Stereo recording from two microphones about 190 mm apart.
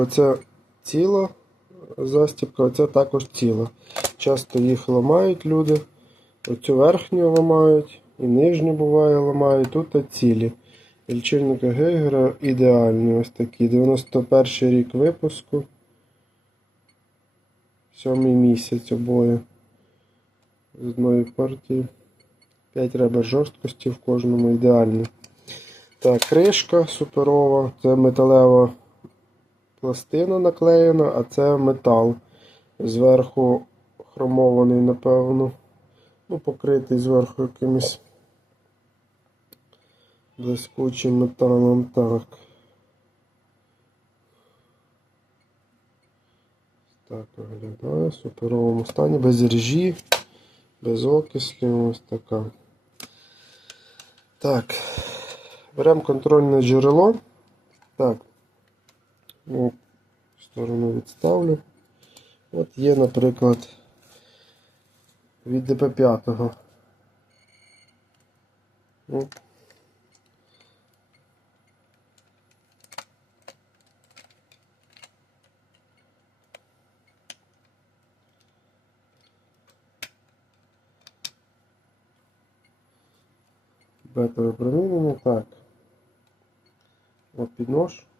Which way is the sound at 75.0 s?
60° left (ahead or behind).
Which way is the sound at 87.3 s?
15° left (ahead or behind).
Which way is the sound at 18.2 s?
5° right (ahead or behind).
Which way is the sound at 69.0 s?
15° left (ahead or behind).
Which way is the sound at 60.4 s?
10° right (ahead or behind).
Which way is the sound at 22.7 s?
5° right (ahead or behind).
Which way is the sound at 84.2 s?
10° left (ahead or behind).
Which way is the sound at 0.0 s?
5° right (ahead or behind).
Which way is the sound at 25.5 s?
15° right (ahead or behind).